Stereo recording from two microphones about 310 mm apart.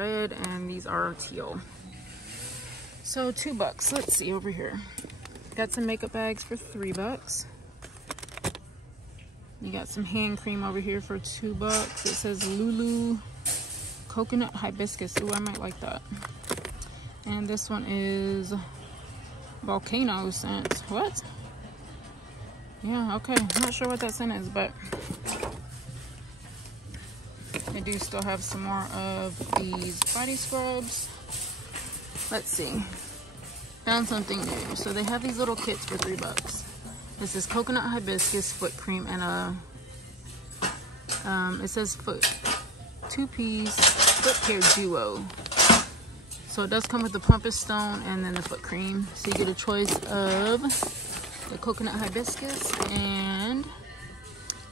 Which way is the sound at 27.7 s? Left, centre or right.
Centre.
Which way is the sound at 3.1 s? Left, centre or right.
Centre.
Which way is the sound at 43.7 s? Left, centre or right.
Centre.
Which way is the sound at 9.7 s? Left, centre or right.
Centre.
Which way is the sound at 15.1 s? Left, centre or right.
Centre.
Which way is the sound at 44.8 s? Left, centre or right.
Centre.